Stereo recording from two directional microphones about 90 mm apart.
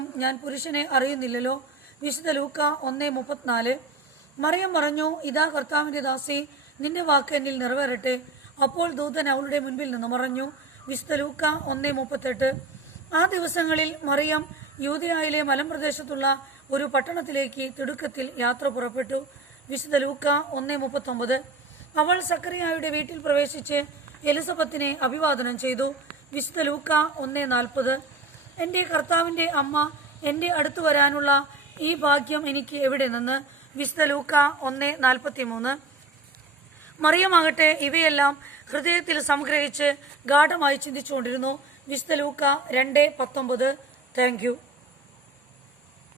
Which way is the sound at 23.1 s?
25° left (ahead or behind).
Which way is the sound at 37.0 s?
20° left (ahead or behind).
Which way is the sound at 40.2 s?
20° left (ahead or behind).